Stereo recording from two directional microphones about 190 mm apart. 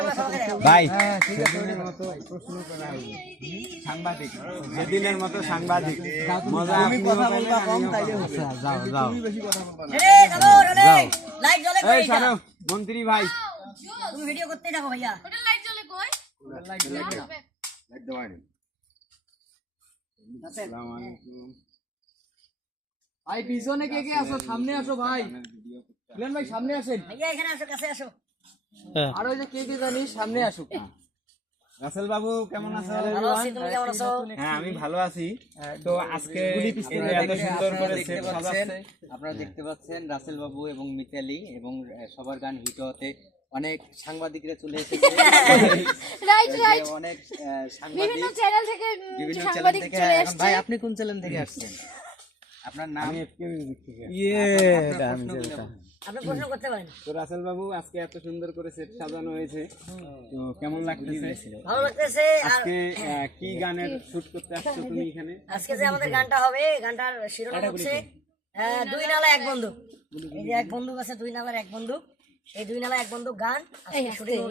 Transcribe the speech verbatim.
ভাই সাংবাদিক যেদিনের মতো সাংবাদিক মজা আমি কথা বলবা কম তাইলে হচ্ছে যাও যাও তুমি বেশি কথা বলবা না রে চলো রে লাইট জ্বলে কই এই শোনো মন্ত্রী ভাই তুমি ভিডিও করতে থাকো ভাইয়া ওটা লাইট জ্বলে কই লাইট জ্বলে লাইট দাও আইন আসসালামু আলাইকুম ভাই পিছনে কে কে আছো সামনে আসো ভাই প্লেন ভাই সামনে আসেন ভাইয়া এখানে আসো কাছে আসো আর ওই যে কে কে জানি সামনে আসুক রাসেল বাবু কেমন আছো ভালো আছি তুমি কেমন আছো হ্যাঁ আমি ভালো আছি তো আজকে এত সুন্দর করে সেট সাজাচ্ছে আপনারা দেখতে পাচ্ছেন রাসেল বাবু এবং মিতালি এবং সবার গান হিট হতে অনেক সাংবাদিকরা চলে এসেছে রাইট রাইট অনেক সাংবাদিক বিভিন্ন চ্যানেল থেকে সাংবাদিক চলে এসেছে ভাই আপনি কোন চ্যানেল থেকে আসছেন আপনার নাম আমি এফকে মিউজিক থেকে ইয়ে আপনি প্রশ্ন করতে পারেন তো রাসেল বাবু আজকে এত সুন্দর করে সেট সাজানো হয়েছে তো কেমন লাগতেছে ভালো লাগতেছে আজকে কি গানের শুট করতে আসছো তুমি এখানে আজকে যে আমাদের গানটা হবে গানটার শিরোনাম হচ্ছে দুই নালা এক বন্ধু এই যে এক বন্ধু আছে দুই নালার এক বন্ধু এই দুই নালা এক বন্ধু গান আজকে শুটিং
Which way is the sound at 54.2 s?
60° left (ahead or behind).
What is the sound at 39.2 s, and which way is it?
A woman's voice, 15° left (ahead or behind).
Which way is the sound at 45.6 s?
20° left (ahead or behind).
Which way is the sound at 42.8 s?
20° left (ahead or behind).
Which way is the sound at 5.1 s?
10° left (ahead or behind).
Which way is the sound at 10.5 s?
Centre (ahead or behind).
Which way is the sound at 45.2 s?
10° left (ahead or behind).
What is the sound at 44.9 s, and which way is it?
A woman's voice, 30° left (ahead or behind).